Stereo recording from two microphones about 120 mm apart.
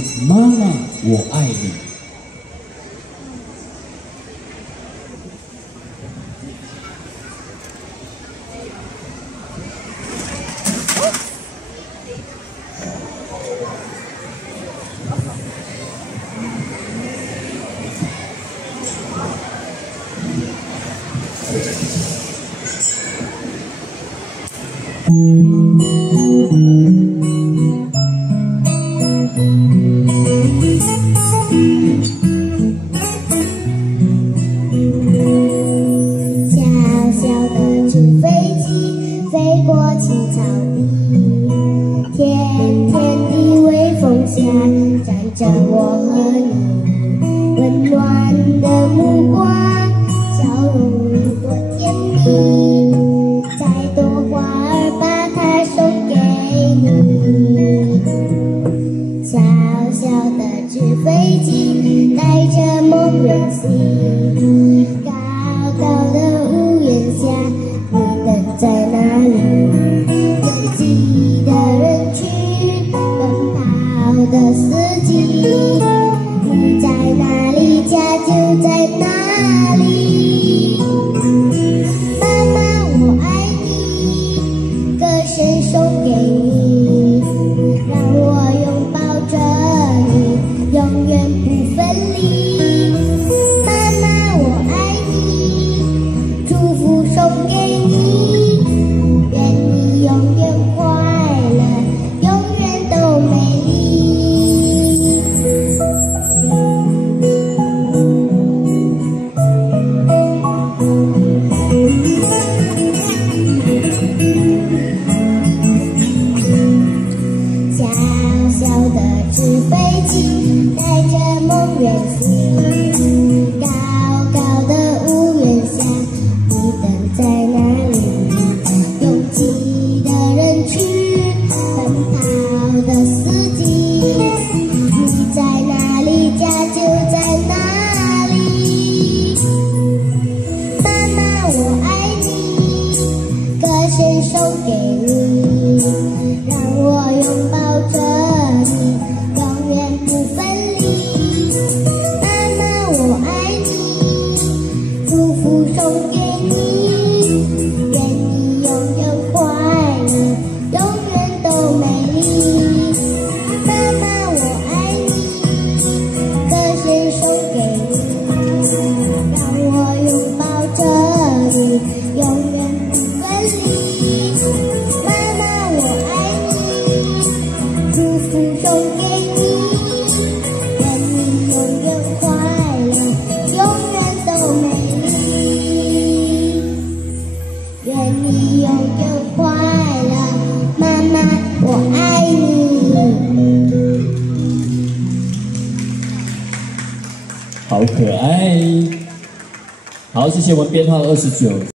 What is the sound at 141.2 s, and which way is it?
Music, 35° right (ahead or behind).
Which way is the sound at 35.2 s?
20° right (ahead or behind).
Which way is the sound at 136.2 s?
40° right (ahead or behind).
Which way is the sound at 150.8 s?
20° right (ahead or behind).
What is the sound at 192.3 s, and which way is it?
Music, 20° right (ahead or behind).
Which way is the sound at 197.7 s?
35° right (ahead or behind).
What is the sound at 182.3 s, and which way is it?
Music, 30° right (ahead or behind).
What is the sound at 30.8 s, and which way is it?
Music, 20° right (ahead or behind).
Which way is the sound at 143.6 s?
20° right (ahead or behind).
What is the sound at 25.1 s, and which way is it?
Music, 45° right (ahead or behind).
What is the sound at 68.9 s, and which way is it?
Music, 35° right (ahead or behind).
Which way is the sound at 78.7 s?
15° right (ahead or behind).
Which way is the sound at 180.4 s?
35° right (ahead or behind).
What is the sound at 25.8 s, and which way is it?
Music, 20° right (ahead or behind).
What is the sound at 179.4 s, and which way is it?
Music, 20° right (ahead or behind).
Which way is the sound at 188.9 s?
20° right (ahead or behind).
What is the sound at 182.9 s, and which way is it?
Music, 20° right (ahead or behind).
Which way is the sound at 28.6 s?
45° right (ahead or behind).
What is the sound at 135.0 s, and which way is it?
Music, 20° right (ahead or behind).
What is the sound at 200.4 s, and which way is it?
A man's voice, 25° right (ahead or behind).